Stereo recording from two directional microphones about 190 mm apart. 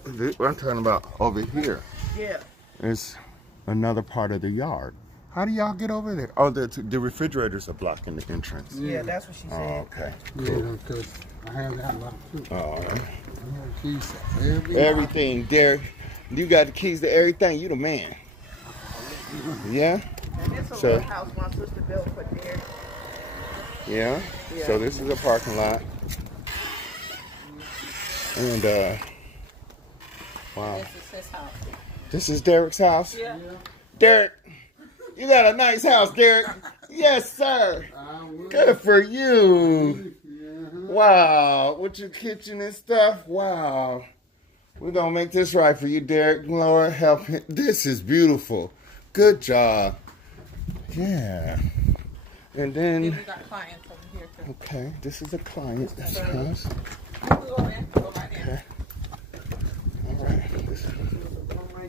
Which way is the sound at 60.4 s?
55° left (ahead or behind).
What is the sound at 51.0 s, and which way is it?
Speech, 60° left (ahead or behind).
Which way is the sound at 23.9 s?
10° left (ahead or behind).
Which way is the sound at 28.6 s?
40° left (ahead or behind).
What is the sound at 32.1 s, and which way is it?
Speech, 35° left (ahead or behind).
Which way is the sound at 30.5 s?
25° left (ahead or behind).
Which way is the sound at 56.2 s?
60° left (ahead or behind).